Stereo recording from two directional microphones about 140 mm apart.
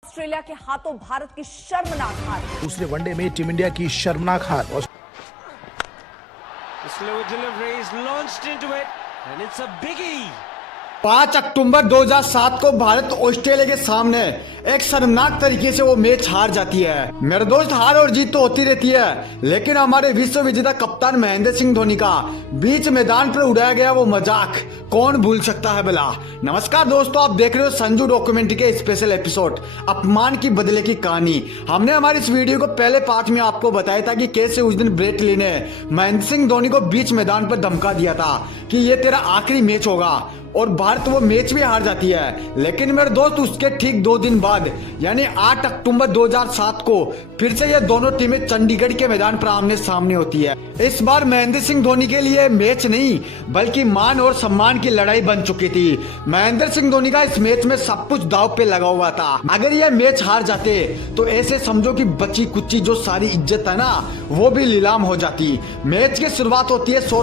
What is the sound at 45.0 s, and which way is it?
A man's voice, 40° left (ahead or behind).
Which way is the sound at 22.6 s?
35° left (ahead or behind).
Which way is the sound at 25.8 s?
35° left (ahead or behind).